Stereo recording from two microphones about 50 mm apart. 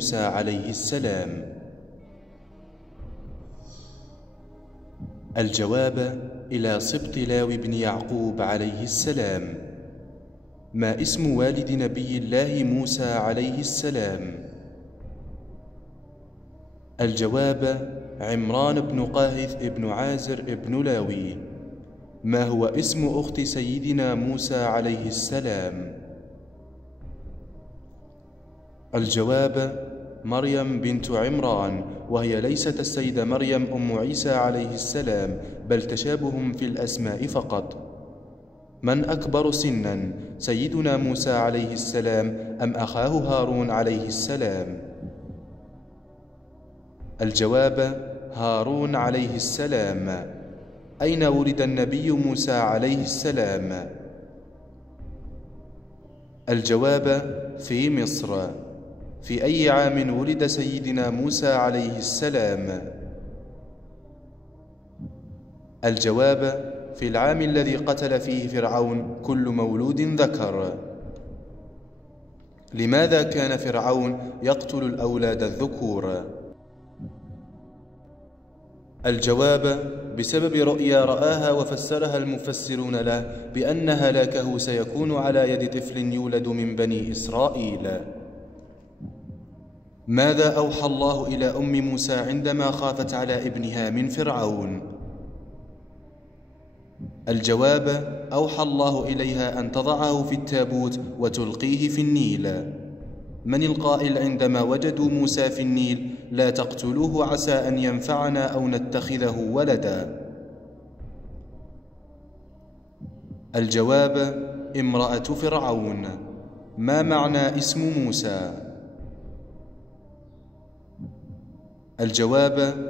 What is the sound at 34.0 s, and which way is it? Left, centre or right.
A man's voice, left.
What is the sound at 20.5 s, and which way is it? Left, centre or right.
A man's voice, left.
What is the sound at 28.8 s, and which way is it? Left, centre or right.
A man's voice, left.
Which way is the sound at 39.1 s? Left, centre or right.
Left.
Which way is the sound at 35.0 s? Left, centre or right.
Left.